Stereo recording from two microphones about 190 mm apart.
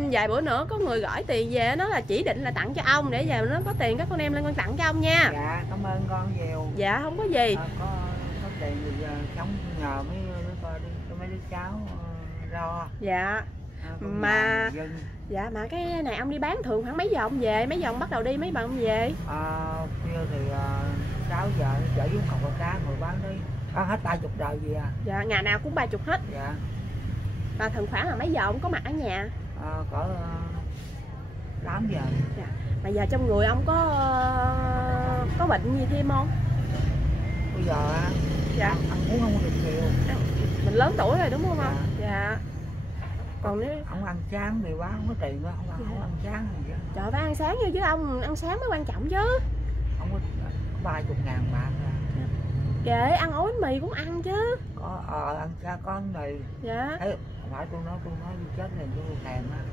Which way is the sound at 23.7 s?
5° right (ahead or behind).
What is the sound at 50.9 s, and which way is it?
A woman's voice, 5° right (ahead or behind).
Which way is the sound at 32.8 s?
10° right (ahead or behind).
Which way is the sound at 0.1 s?
Centre (ahead or behind).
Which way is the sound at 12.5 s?
5° right (ahead or behind).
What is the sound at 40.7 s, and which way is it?
A woman's voice, 10° right (ahead or behind).